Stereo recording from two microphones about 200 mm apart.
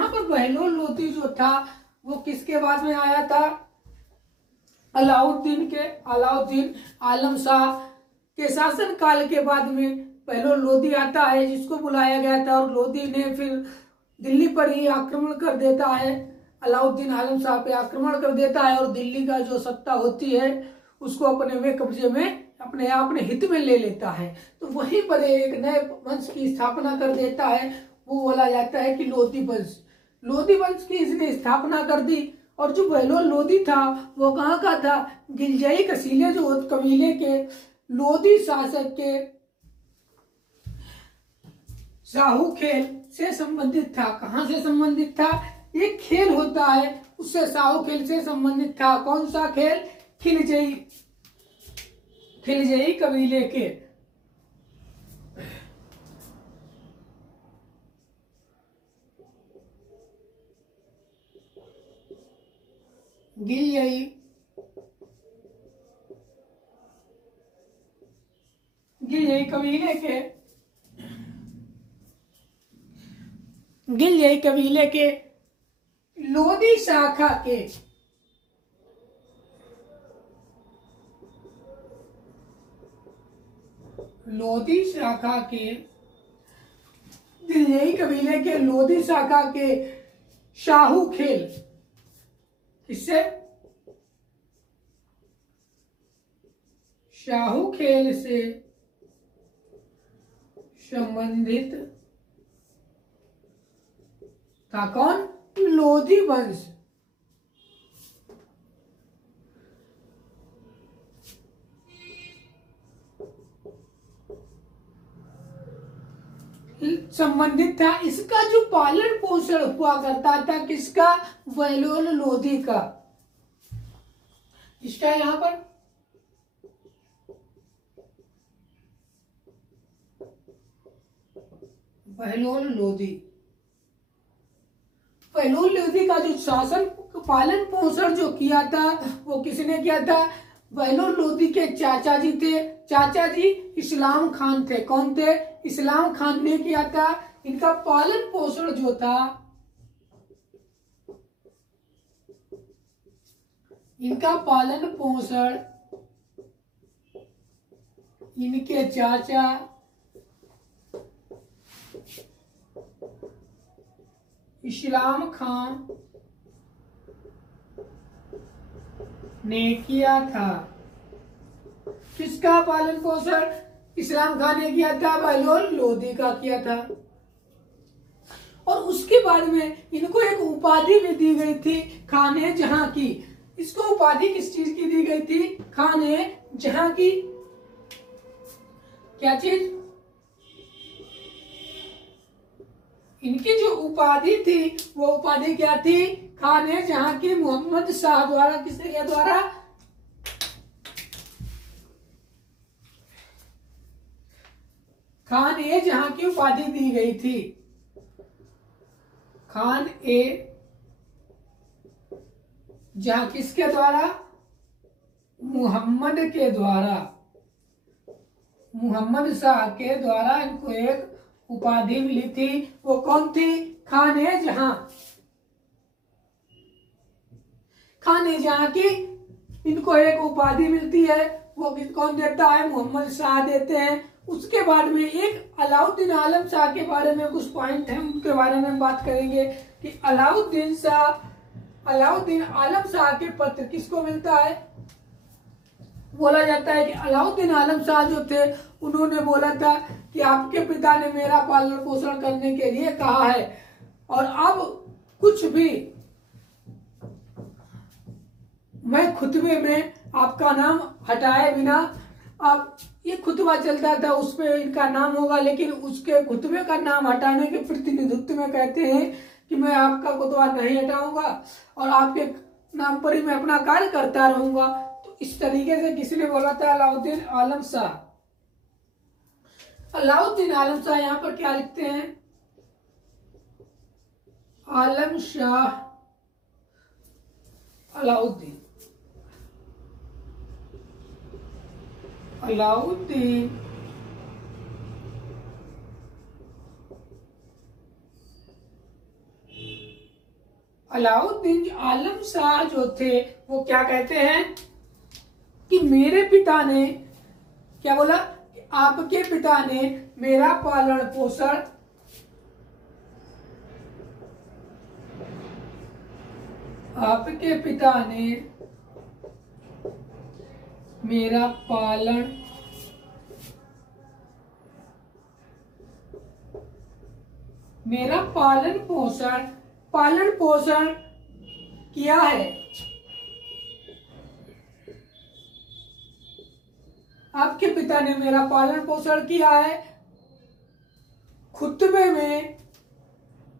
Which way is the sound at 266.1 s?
5° left (ahead or behind).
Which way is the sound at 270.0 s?
20° left (ahead or behind).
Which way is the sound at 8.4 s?
10° left (ahead or behind).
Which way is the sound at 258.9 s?
35° left (ahead or behind).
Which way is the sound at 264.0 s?
5° left (ahead or behind).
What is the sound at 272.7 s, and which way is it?
A woman's voice, 15° left (ahead or behind).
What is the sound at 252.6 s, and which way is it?
A woman's voice, 10° left (ahead or behind).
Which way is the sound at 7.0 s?
25° left (ahead or behind).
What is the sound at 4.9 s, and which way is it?
A woman's voice, centre (ahead or behind).